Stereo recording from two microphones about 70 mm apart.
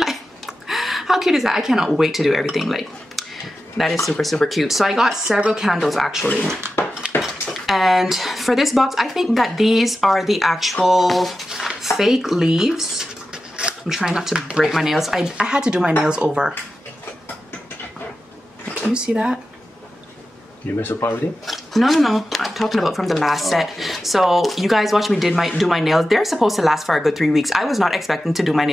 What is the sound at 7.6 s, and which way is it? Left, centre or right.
Speech, centre.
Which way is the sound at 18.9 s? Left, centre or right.
Centre.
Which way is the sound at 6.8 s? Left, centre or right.
Left.